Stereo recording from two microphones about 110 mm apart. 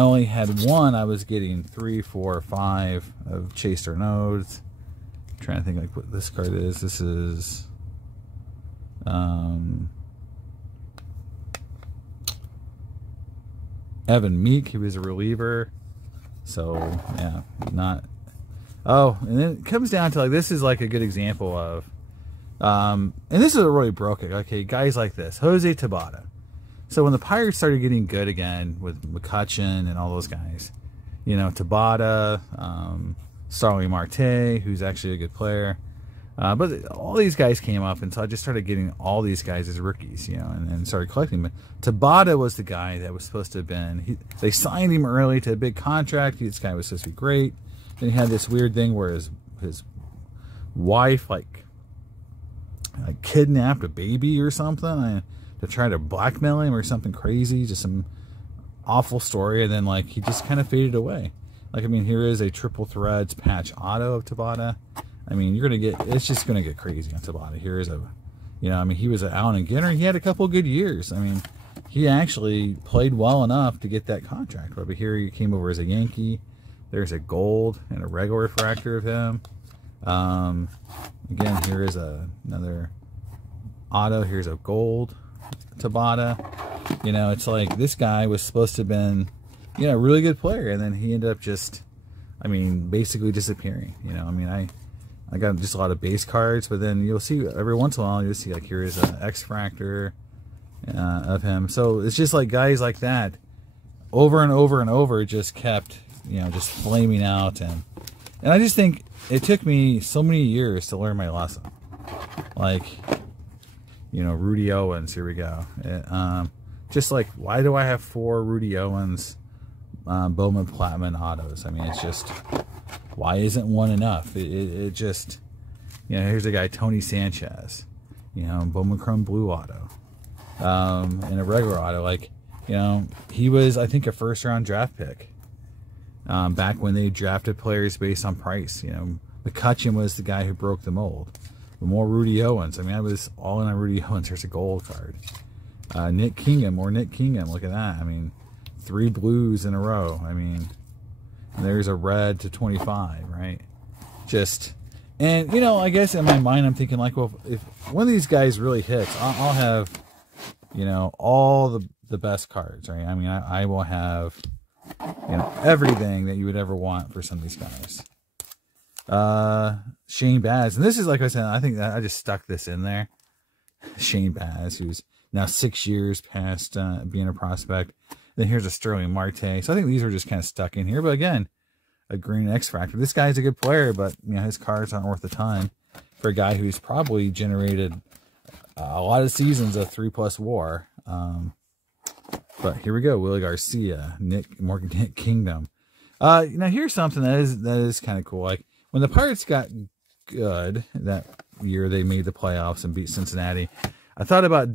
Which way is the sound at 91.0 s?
35° right (ahead or behind).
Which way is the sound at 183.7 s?
20° right (ahead or behind).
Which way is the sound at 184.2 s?
35° right (ahead or behind).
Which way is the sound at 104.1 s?
40° right (ahead or behind).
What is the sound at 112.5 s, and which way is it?
Speech, 50° right (ahead or behind).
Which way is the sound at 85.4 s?
40° right (ahead or behind).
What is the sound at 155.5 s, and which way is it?
Speech, 60° right (ahead or behind).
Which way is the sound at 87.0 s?
60° right (ahead or behind).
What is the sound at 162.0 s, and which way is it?
Speech, 50° right (ahead or behind).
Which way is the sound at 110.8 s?
40° right (ahead or behind).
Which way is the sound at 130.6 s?
40° right (ahead or behind).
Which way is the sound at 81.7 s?
45° right (ahead or behind).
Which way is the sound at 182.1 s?
30° right (ahead or behind).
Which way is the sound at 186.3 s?
55° right (ahead or behind).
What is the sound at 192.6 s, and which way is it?
Speech, 30° right (ahead or behind).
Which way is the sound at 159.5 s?
45° right (ahead or behind).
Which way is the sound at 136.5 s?
35° right (ahead or behind).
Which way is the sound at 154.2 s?
35° right (ahead or behind).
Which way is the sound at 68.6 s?
50° right (ahead or behind).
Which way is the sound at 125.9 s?
25° right (ahead or behind).